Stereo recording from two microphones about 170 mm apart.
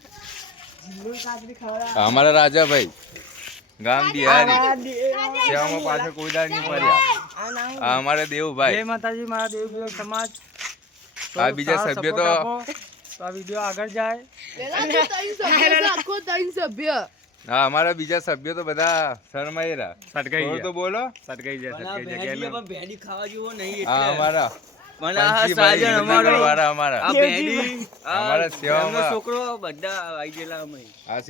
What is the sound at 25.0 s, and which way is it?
A man's voice, 30° right (ahead or behind).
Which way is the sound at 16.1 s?
15° right (ahead or behind).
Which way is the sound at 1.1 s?
30° left (ahead or behind).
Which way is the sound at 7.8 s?
5° left (ahead or behind).